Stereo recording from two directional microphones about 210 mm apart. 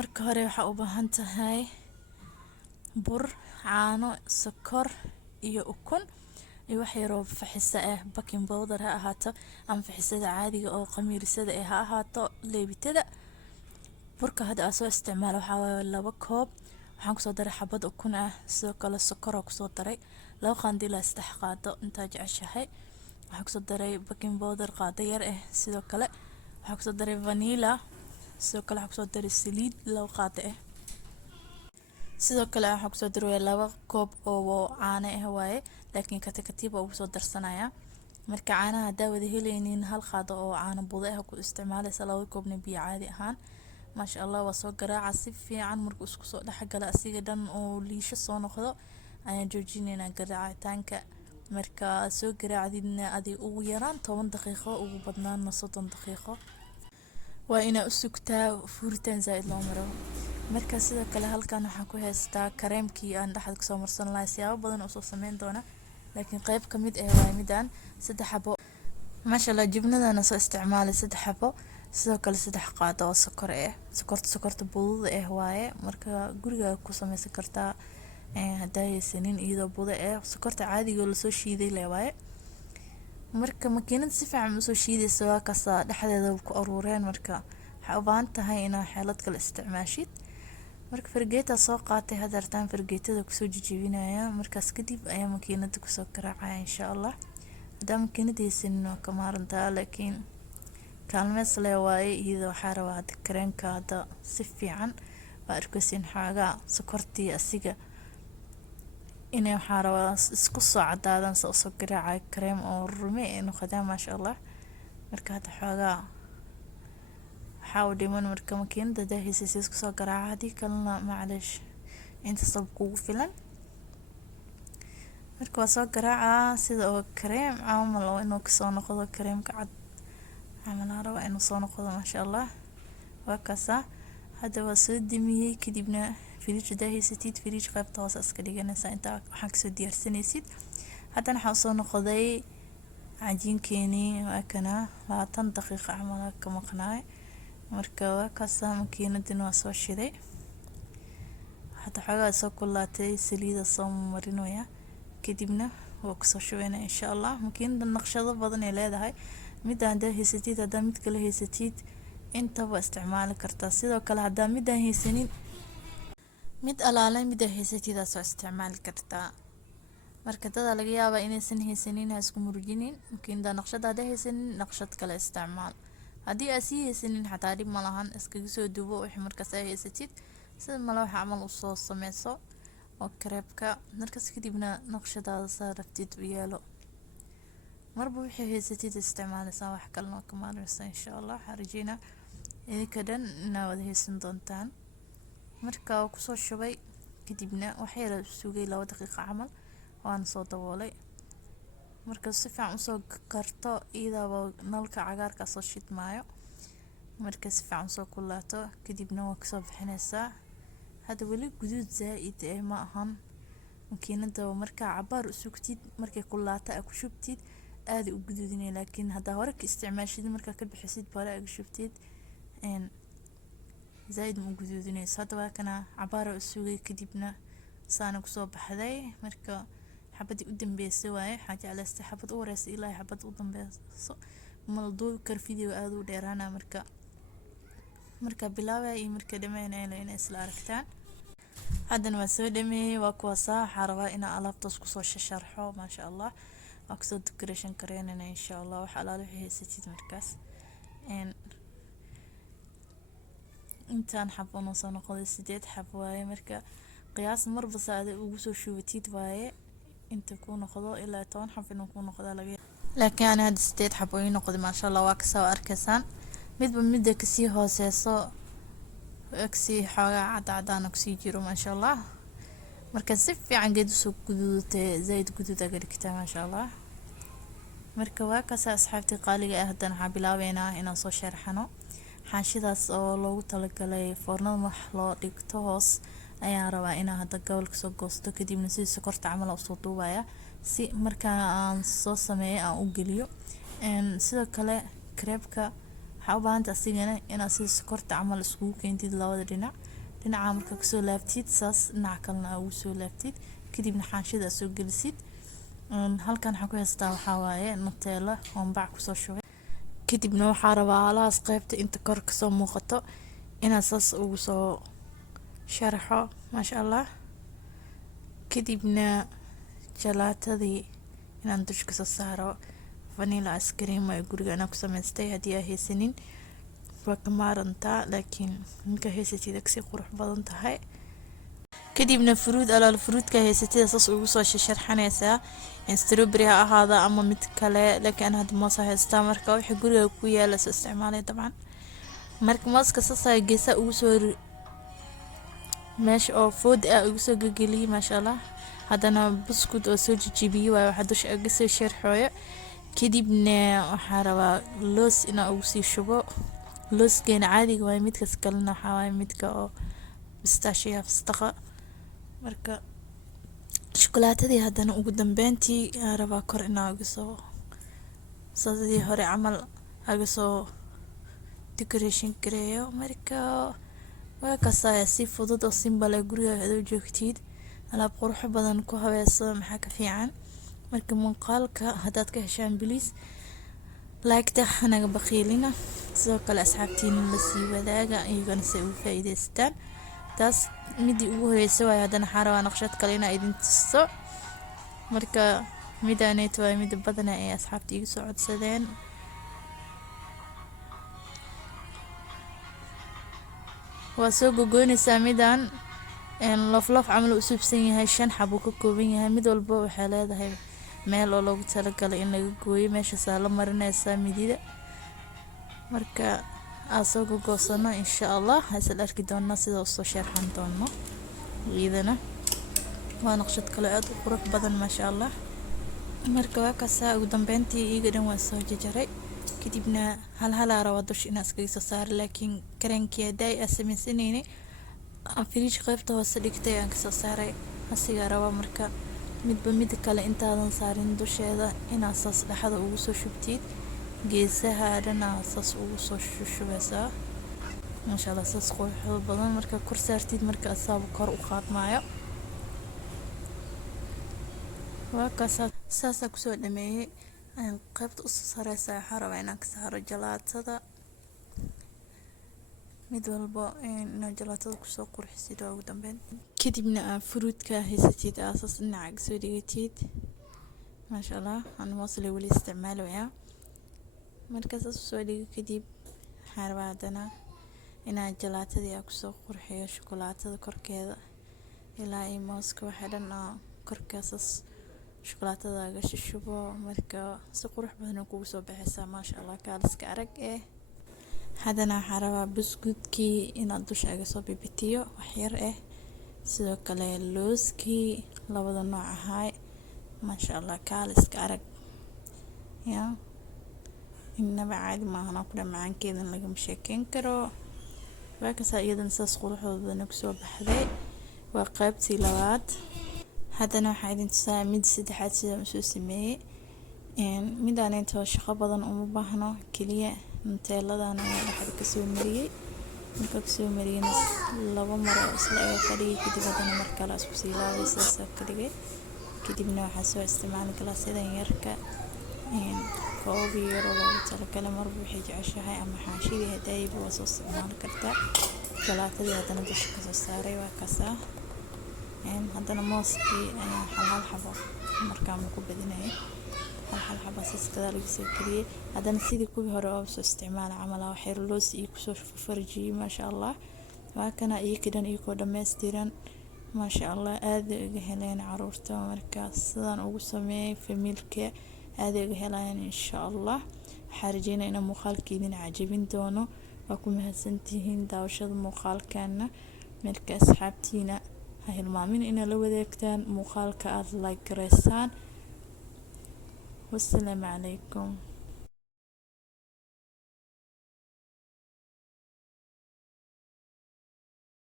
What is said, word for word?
marka hore waxa u baahan tahay bur, caano, sokor iyo ukun iyo wax yar oo faxisa ah, baking powder ha ahaato ama faxisada caadiga oo qamiirisada ah ha ahaato, leebitada. burka hada aso isticmaalo waxa waa laba koob, waxaan ku soo daray xabad ukun ah, sidoo kale sokor ku soo daray laba qaando ilaa saddex qaado inta jeceshahay. waxaan ku soo daray baking powder qaado yar ah, sidoo kale waxaan ku soo daray vanilla, sidoo kale waxaan ku soo daray saliid laba qaado ah, sidoo kale waxaan ku soo daray laba koob oo caano ah waaye laakiin kata katiib oo soo darsanaya. marka caanaha daawada helaynin hal qaado oo caano budo ah ku isticmaalaysa laba koobna biyo caadi ahaan. ما شاء الله وصو قراعة سفي عن مركو اسكو سو دحق لا اسيغا دان او ليش سو نقدو انا جوجينينا قراعة تانكا مركا سو قراعة دينا ادي او يران toban دقيقة او بدنان soddon دقيقة وانا اسكتا فورتان زايد لو مرو. مركا سيدا كلا هالكان waxaan ku heystaa kareemkii aan dhaxad ku soo marsan lahaa siyaabo badan oo soo sameyn doona laakiin qayb kamid ah waa midaan saddex xabo. ما شاء الله جبنادana soo isticmaalay saddex xabo, sidoo kale saddex qaado oo sokor ah, sokorta sokorta budo ah waaye. marka guriga ku sameysan kartaa ee haday sinin iyadoo budo ah, sokorta caadiga la soo shiiday leeyahay. marka makiinada si fiican u soo shiidayso waa ka saa dhaxdeeda ku aruureen. marka waxa u baahan tahay inaad xeelad kale isticmaashid. marka fargeeta soo qaatay hadartaan fargeetada ku soo jijibinaya, markaas kadib ayaa makiinada ku soo garaacaya insha Allah. hadaa makiinada sinin ka maarantaa laakiin kaalmees leh waaye iyadoo waxaa rabaa hada kareenka hada si fiican waa arkaysin xaagaa sokortii asiga inay waxaa rabaa isku soo cadaadan soo soo garaacay kareem oo rumi inuu qadaa ma sha Allah. marka hada xaagaa waxaa u dhiman marka makiinada daahaysa isku soo garaaca hadii kalena macleesh inta sab kugu filan. marka waa soo garaaca sida oo kareem camal oo inuu ka soo noqdo kareemka cad عملنا روا إنه صانع قدام ما شاء الله وكذا. هذا وصل دمية كدبنا فريج ده هي ستيد فريج قاب تواصل كديجنا ساعتها حكس ديار سنيسيد. هذا نحصل قضاي عجين كيني وأكنا وعطن دقيقة عملنا كم قناع مركوا كذا ممكن نوصل الشيء. هذا حاجة سكولاتي سليدة صام مرينويا كدبنا وكسر شوينا إن شاء الله. ممكن النقشة بدن إلى هاي midaan daa heysatid hadaa mid kale heysatid intaba isticmaali kartaa. sidoo kale hadaa midaan heysanin mid alaalay midaan heysatid soo isticmaali kartaa. marka dad laga yaabaa inaysan haysanin ha isku murjinin laakiin da naqshad aad haysanin naqshad kale isticmaal hadii aad sii haysanin xataa dib ma lahan iskaga soo duubo wixii markaas ay haysatid sida ma waxa amal u soo sameeyso oo kareebka markaas kadibna naqshadaada saartid u yeelo marba wixii haysatid isticmaalaysaa wax kale oo kamaaleysa insha Allah xarjina idinka dhan inaad haysan doontaan marka ku soo shubay kadibna waxa yar sugay laba daqiiqo camal waan soo daboolay marka si fiican u soo karto iyadoo nalka cagaarka soo shidmaayo marka si fiican soo kulaato kadibna waa kasoo bixinaysaa hada wali guduud zaid ee ma ahan makiinada marka cabaar u sugtid markay kulaato aad ku shubtid aad u guduudinay laakiin hada hore ka isticmaashid marka ka bixisid bala aad shubtid een zaid mu guduudinaysa hada waa kana cabaar u sugay kadibna saana ku soo baxday marka xabad u dambeysay way xaaj calaastay xabad u wareysay ilaa xabad u dambeeyso mal doob kar video aad u dheeraana marka marka bilaabay marka dhameynayna in isla aragtaan hadan waa soo dhameeyay waa kuwa saaxa rabaa in alaabtaas ku soo sharxo ma sha Allah aqsad decoration kareynana insha Allah waxa la haysatid markaas een intaan xabano soo noqday sideed xab way marka qiyaas marba saada ugu soo shubatid waaye inta ku noqdo ilaa toban xab inuu ku noqdo laga laakiin ana had sideed xab oo noqday ma sha Allah waa ka soo arkaysan midba midda ka sii hooseyso aksi xoogaa cadaan ku sii jiro ma sha Allah marka si fiican geed soo guduudtay zaid guduud aga dhigtaa ma sha Allah marka waa ka soo asxaabti qaaliga ah hadan waxa bilaabeynaa inaan soo sharxano xaashidaas oo loogu talagalay foornada wax loo dhigto hoos ayaan rabaa inaan hada gobolka soo goosto kadibna si sokorta camal u soo duubaya si marka aan soo sameeyo aan u geliyo een sidoo kale kareebka waxa u baahan tahay asigana inaad si sokorta camal isku keentid labada dhinac dhinaca marka ka soo laaftid saas dhinaca kalena ugu soo laaftid kadibna xaashida soo gelisid halkan waxaan ku haystaa waxaa waaye Nutella oo bac ku soo shubay kadibna waxaa rabaa halaas qaybta inta kor ka soo muuqato inaan saas ugu soo sharaxo maasha Allah kadibna jalaatadii inaan dusha ka soo saaro vanilla ice cream ay guriga ana ku samaystay hadii ay haysanin waa ka maaranta laakiin marka haysatid si qurux badan tahay kadibna fruit alaal fruitka haysatid saas ugu soo sharxanaysaa in strawberry ha ahaada ama mid kale laakiin had moos haystaa marka wixii guriga ku yaala soo isticmaalay dabcan marka mooska saas geesa ugu soo meesh oo food ah ugu soo gagaliye maasha Allah hadana buskud oo soo jijibiyo waa waxa dusha uga soo sharxooyo kadibna waxa rabaa loos ina ugu sii shubo looskeena caadiga waa midkaas kalena waxa waa midka oo pistachio fastaqa marka shokolaatadii hadana ugu dambeyntii rabaa kor ina ugu soo sadii hore amal ugu soo decoration gareeyo marka waa ka saaya si fudud oo simple guriga aad joogtid alaab qurux badan ku habeeso maxaa ka fiican marka muuqaalka hadaad ka heshaan please like ta anaga baqiilina sidoo kale asxaabtiin la sii wadaaga iyagana si u faa'iideystaan taas midii ugu horeysay waa hadana xarawa naqshad kale ina idin tuso marka midaaneet waa mid badan ay asxaabtii igu soo codsadeen waa soo gogoynaysaa midaan in lof lof amal u subsan yahay shan xabo ka kooban yahay mid walba waxa leedahay meel oo loogu talagalay in laga gooyo meesha saala marinaysa midida marka aasoo gogoosano insha Allah hasal arki doona sida uu soo sharxan doono iyadana waa naqshad kale aad u qurux badan ma sha Allah marka waa ka saa ugu dambeyntii iga dhan waa soo jajaray kadibna hal hal arawa dush in iskaga soo saar laakiin karenkii day asmaysanayni afirish qaybta hoose dhigtay aan ka soo saaray asiga raba marka midba mid kale intaadan saarin dusheeda ina saas dhaxda ugu soo shubtid geesaha dhanaa saas ugu soo shubeysaa ma sha Allah saas qurux badan marka kor saartid marka asaab kor u qaadmaayo waa ka saas ku soo dhameeyay aan qaybta u soo saaraysaa xaraba inaan ka saaro jalaatada mid walba in jalaatada ku soo qurxisid ugu dambeyn kadibna fruitka haysatid aasas dhinaca soo dhigatid ma sha Allah aan wasle wali isticmaalaya marka saas soo dhigo kadib xarbaadana ina jalaatadii ku soo qurxiyo shukulaatada korkeeda ilaa ay mooska waxa dhan korkaasas shukulaatada ga shishubo marka si qurux badan ku soo baxaysa ma sha Allah kaaliska arag ee hadana xaraba buskudkii ina dusha aga soo bibitiyo wax yar ah sidoo kale looskii labada nooc ahay ma sha Allah kaaliska arag ya inaba caadi ma ahna kula macaankeeda laga mashaakeen karo waa ka saa iyadan saas quruxdooda ku soo baxday waa qaybtii labaad hadana waxa idin tusaa mid saddexaad sida uu soo sameeyay in midaan inta shaqo badan uma baahno kaliya Nutella-dana waxa ka soo mariyay marka ka soo mariyay laba mar isla ay qadiyay kadib hadana mar kale isku sii laabay saas ka dhigay kadibna waxa soo isticmaalay glasyadan yarka in koob yar oo loogu talagalay mar wixii jeceshahay ama xaashidii hadayb waa soo isticmaali kartaa jalaatada hadana dusha ka soo saaray waa kaasa in hadana mooskii ayaa hal hal xabo markaa ku badinay hal hal xabo siskada lagu soo kariyay hadana sidii kuwii hore oo soo isticmaalay amala wax yar loos iyo ku soo farjiyay ma sha Allah waa kana iyo kidan iyo koo dhameystiran ma sha Allah aad uga heleen caruurta markaas sidaan ugu sameeyay familka aad uga helayaan insha Allah xarjina ina muuqaalkiina cajabin doono waa ku mahadsantihiin daawashada muuqaalkana markaas asxaabtiina ha hilmaamin in la wadaagtaan muuqaalka aad like gareysaan wassalamu alaykum.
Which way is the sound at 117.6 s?
35° left (ahead or behind).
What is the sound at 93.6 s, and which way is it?
A woman's voice, 40° left (ahead or behind).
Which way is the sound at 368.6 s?
45° left (ahead or behind).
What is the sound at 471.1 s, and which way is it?
A woman's voice, 45° left (ahead or behind).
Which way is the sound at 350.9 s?
45° left (ahead or behind).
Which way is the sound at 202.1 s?
45° left (ahead or behind).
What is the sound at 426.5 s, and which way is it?
A woman's voice, 40° left (ahead or behind).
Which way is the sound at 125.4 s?
35° left (ahead or behind).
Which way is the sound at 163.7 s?
35° left (ahead or behind).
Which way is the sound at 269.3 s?
45° left (ahead or behind).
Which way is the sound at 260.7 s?
35° left (ahead or behind).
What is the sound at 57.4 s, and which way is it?
A woman's voice, 45° left (ahead or behind).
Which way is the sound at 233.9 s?
40° left (ahead or behind).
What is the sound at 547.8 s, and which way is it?
A woman's voice, 35° left (ahead or behind).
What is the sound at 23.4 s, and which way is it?
A woman's voice, 50° left (ahead or behind).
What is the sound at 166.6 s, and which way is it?
A woman's voice, 50° left (ahead or behind).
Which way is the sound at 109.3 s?
35° left (ahead or behind).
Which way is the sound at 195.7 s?
40° left (ahead or behind).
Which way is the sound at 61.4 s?
45° left (ahead or behind).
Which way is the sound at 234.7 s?
35° left (ahead or behind).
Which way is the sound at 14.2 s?
50° left (ahead or behind).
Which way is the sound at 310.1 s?
45° left (ahead or behind).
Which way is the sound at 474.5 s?
45° left (ahead or behind).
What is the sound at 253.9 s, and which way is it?
A woman's voice, 35° left (ahead or behind).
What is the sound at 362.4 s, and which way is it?
A woman's voice, 35° left (ahead or behind).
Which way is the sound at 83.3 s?
40° left (ahead or behind).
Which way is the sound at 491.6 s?
40° left (ahead or behind).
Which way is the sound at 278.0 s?
35° left (ahead or behind).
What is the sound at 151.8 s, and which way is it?
A woman's voice, 35° left (ahead or behind).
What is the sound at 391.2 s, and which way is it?
A woman's voice, 40° left (ahead or behind).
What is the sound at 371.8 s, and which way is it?
A woman's voice, 45° left (ahead or behind).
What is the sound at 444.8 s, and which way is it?
A woman's voice, 40° left (ahead or behind).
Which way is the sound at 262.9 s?
50° left (ahead or behind).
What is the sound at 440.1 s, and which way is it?
A woman's voice, 45° left (ahead or behind).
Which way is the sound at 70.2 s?
40° left (ahead or behind).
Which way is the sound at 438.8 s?
45° left (ahead or behind).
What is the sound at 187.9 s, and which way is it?
A woman's voice, 40° left (ahead or behind).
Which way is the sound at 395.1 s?
40° left (ahead or behind).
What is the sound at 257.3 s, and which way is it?
A woman's voice, 35° left (ahead or behind).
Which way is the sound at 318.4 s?
40° left (ahead or behind).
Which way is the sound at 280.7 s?
35° left (ahead or behind).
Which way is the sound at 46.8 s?
45° left (ahead or behind).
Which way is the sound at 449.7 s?
45° left (ahead or behind).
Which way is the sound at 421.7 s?
45° left (ahead or behind).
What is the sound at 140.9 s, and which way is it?
A woman's voice, 35° left (ahead or behind).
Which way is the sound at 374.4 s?
45° left (ahead or behind).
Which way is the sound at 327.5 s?
40° left (ahead or behind).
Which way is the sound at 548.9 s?
35° left (ahead or behind).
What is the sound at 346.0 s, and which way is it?
A woman's voice, 45° left (ahead or behind).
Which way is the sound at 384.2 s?
45° left (ahead or behind).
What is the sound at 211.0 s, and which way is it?
A woman's voice, 40° left (ahead or behind).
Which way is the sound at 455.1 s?
40° left (ahead or behind).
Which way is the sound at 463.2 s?
50° left (ahead or behind).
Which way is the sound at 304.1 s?
30° left (ahead or behind).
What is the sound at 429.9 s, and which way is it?
A woman's voice, 40° left (ahead or behind).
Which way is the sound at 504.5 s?
40° left (ahead or behind).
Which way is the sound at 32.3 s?
45° left (ahead or behind).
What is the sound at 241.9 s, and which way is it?
A woman's voice, 40° left (ahead or behind).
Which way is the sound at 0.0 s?
50° left (ahead or behind).